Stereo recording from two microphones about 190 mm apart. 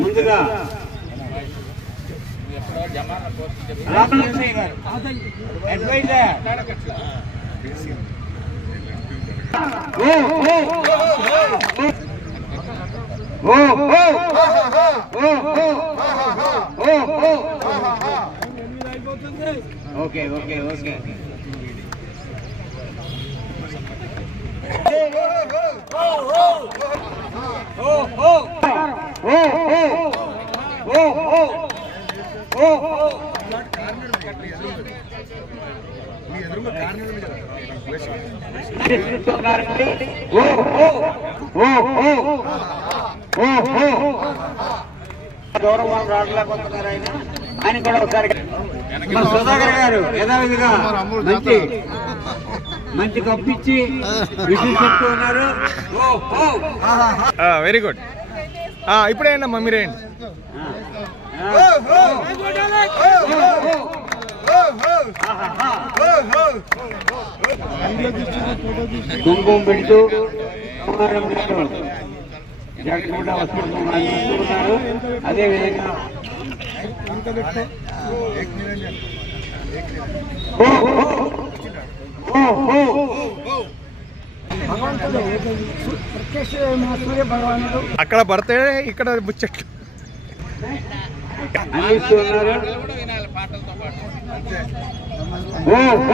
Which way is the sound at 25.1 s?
65° left (ahead or behind).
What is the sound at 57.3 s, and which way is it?
Speech, centre (ahead or behind).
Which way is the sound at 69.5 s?
5° left (ahead or behind).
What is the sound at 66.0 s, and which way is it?
Speech, 90° left.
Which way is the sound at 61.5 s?
75° left (ahead or behind).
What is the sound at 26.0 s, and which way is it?
Speech, 15° left (ahead or behind).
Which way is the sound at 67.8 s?
65° left (ahead or behind).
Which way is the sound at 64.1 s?
75° left (ahead or behind).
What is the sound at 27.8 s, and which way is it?
Speech, 30° right (ahead or behind).